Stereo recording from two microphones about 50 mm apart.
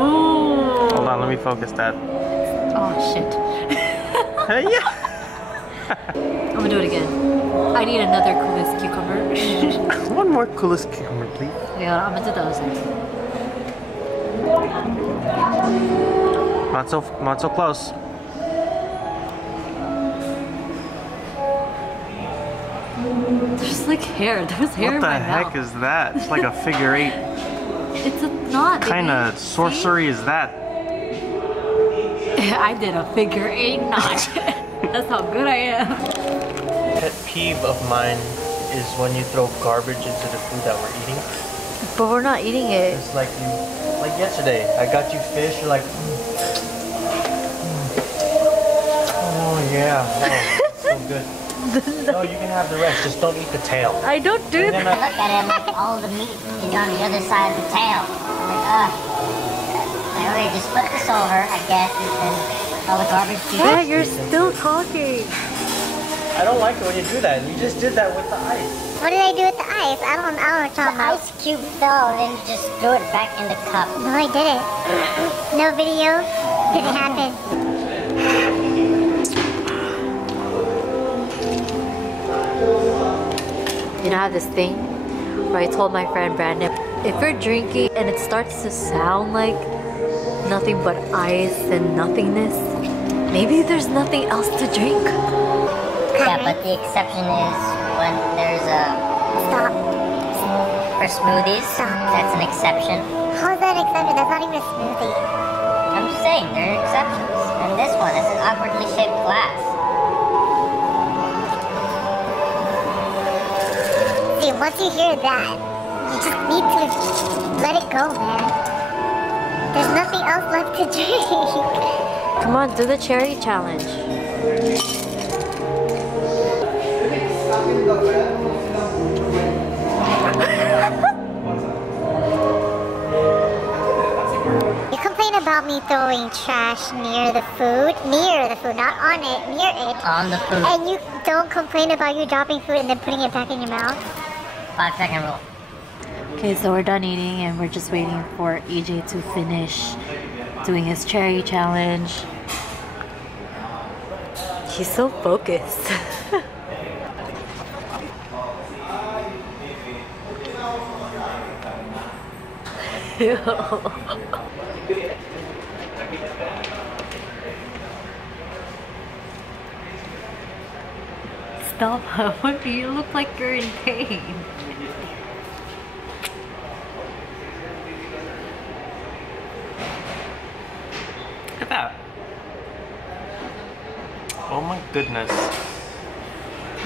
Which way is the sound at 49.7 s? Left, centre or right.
Centre.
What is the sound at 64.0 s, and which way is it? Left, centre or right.
Speech, right.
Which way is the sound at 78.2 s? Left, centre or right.
Centre.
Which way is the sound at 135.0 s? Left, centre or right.
Centre.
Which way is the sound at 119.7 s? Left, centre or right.
Centre.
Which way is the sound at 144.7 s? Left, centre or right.
Centre.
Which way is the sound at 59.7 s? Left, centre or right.
Centre.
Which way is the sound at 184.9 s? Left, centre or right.
Right.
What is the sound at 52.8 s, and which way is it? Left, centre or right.
Speech, centre.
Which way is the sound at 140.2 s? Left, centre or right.
Centre.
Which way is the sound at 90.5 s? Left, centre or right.
Centre.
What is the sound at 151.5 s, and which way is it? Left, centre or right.
Speech, centre.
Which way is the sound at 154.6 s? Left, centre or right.
Centre.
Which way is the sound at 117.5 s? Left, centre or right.
Centre.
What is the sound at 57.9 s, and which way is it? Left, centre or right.
Music, centre.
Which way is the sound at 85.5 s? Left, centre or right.
Centre.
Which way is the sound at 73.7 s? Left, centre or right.
Centre.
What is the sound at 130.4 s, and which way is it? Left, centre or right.
Music, right.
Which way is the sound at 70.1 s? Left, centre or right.
Centre.